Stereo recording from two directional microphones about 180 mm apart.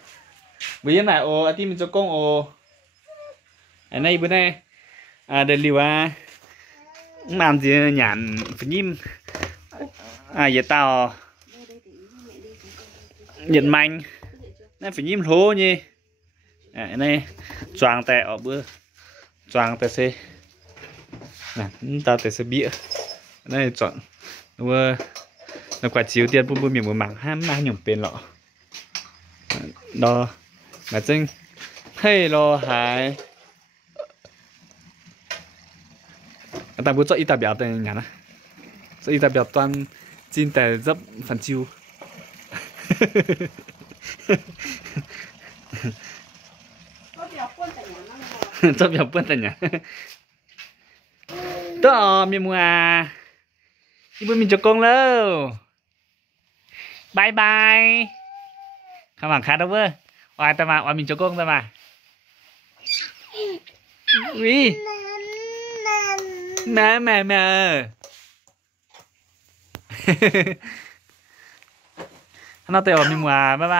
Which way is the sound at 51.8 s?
5° left (ahead or behind).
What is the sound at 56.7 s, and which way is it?
Speech, centre (ahead or behind).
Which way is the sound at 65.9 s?
20° left (ahead or behind).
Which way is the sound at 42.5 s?
15° right (ahead or behind).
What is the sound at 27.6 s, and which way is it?
Speech, 20° left (ahead or behind).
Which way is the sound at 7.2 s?
10° left (ahead or behind).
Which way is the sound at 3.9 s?
10° right (ahead or behind).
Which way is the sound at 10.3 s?
5° left (ahead or behind).